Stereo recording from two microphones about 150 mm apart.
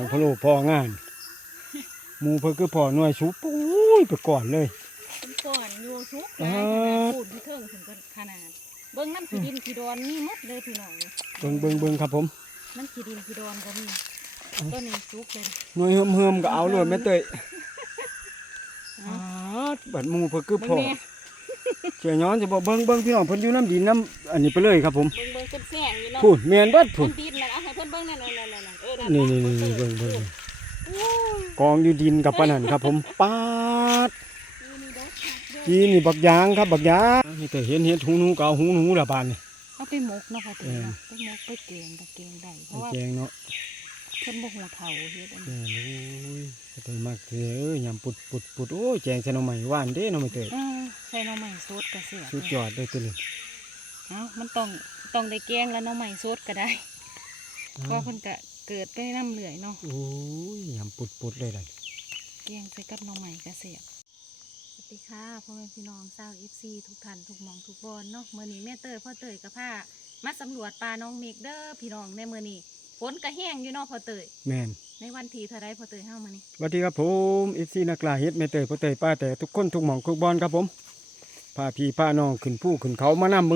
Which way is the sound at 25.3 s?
35° left (ahead or behind).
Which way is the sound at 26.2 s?
30° right (ahead or behind).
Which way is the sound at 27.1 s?
40° left (ahead or behind).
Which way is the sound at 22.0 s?
Centre (ahead or behind).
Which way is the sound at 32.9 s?
15° right (ahead or behind).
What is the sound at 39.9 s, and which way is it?
Speech, 60° right (ahead or behind).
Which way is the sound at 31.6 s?
10° right (ahead or behind).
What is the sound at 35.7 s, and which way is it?
Speech, 20° right (ahead or behind).